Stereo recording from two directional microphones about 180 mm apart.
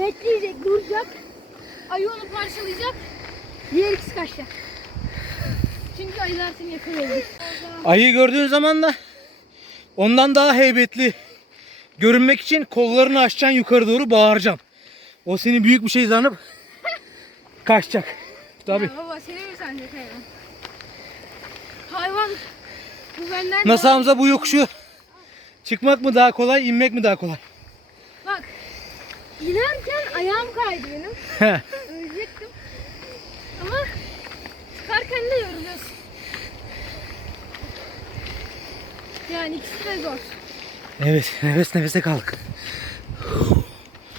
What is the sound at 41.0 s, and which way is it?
Speech, 35° right (ahead or behind).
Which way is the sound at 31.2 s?
30° right (ahead or behind).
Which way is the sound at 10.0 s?
35° right (ahead or behind).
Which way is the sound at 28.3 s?
Centre (ahead or behind).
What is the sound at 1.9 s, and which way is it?
Speech, 5° left (ahead or behind).